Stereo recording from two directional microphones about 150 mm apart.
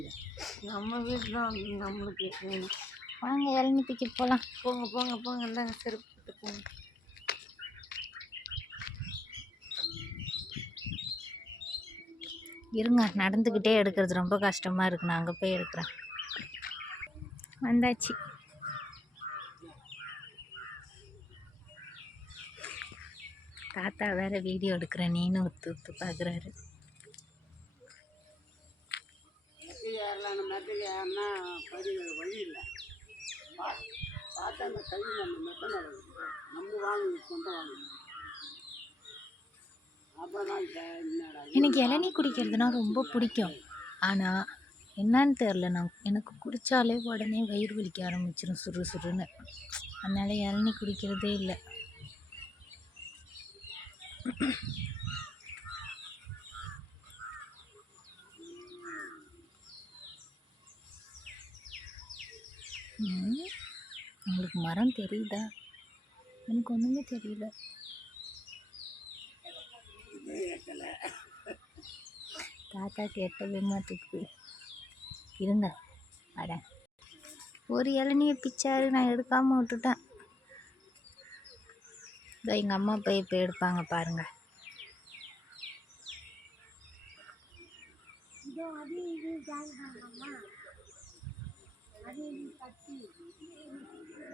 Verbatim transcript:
நம்ம வீட்டில் வந்து நம்மளுக்கு வேணும். வாங்க இளநீ தூக்கிட்டு போகலாம். போங்க போங்க போங்க இந்தாங்க செருப்பு போங்க. இருங்க நடந்துக்கிட்டே எடுக்கிறது ரொம்ப கஷ்டமாக இருக்கு. நான் அங்கே போய் எடுக்கிறேன். வந்தாச்சு. தாத்தா வேற வீடியோ எடுக்கிறேன் நீனும் ஒத்து ஒத்து பார்க்குறாரு. எனக்கு இளநீ குடிக்கிறதுனா ரொம்ப பிடிக்கும். ஆனால் என்னன்னு தெரில, நான் எனக்கு குடித்தாலே உடனே வயிறு வலிக்க ஆரம்பிச்சிடும் சுரு சுருன்னு. அதனால் இளநீ குடிக்கிறதே இல்லை. உங்களுக்கு மரம் தெரியுதா? எனக்கு ஒன்றுமே தெரியல. தாத்தா கேட்டவே மாட்டேங்குது. இருங்க அட ஒரு இளநியை பிச்சாரு, நான் எடுக்காமல் விட்டுட்டேன். இதோ எங்கள் அம்மா போய் இப்போ எடுப்பாங்க பாருங்க.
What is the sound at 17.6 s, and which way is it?
Speech, 10° left (ahead or behind).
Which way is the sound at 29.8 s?
25° left (ahead or behind).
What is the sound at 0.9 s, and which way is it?
Speech, 25° left (ahead or behind).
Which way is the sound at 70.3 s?
30° left (ahead or behind).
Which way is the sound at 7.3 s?
90° left.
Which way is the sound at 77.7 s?
15° left (ahead or behind).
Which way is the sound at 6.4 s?
75° left (ahead or behind).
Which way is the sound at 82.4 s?
15° left (ahead or behind).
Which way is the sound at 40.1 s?
5° left (ahead or behind).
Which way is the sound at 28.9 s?
90° left.